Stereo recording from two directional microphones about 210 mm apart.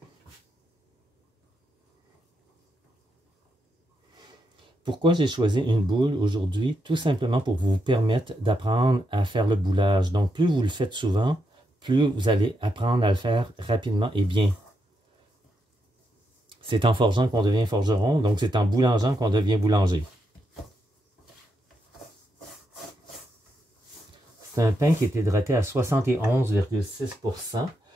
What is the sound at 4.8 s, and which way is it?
Speech, 20° right (ahead or behind).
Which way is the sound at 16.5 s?
25° right (ahead or behind).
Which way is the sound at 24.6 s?
15° right (ahead or behind).